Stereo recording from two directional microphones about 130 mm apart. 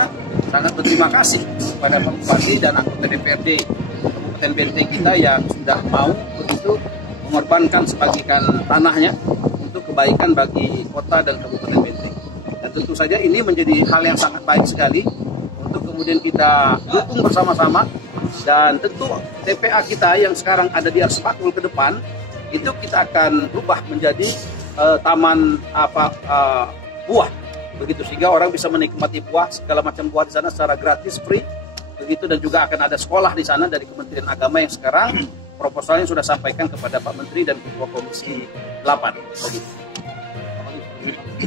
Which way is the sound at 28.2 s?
35° left (ahead or behind).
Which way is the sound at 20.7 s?
30° left (ahead or behind).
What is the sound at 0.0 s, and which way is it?
Speech, 35° left (ahead or behind).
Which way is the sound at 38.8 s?
30° left (ahead or behind).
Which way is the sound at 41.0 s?
35° left (ahead or behind).